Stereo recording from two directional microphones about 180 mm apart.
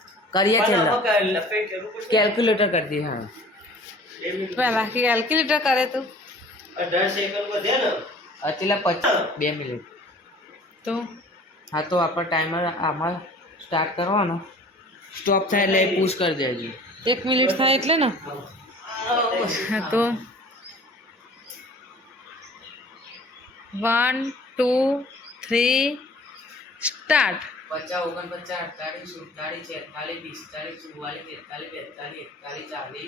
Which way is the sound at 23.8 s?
10° right (ahead or behind).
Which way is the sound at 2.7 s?
50° left (ahead or behind).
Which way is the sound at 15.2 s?
50° left (ahead or behind).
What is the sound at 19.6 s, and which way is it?
Speech, 10° right (ahead or behind).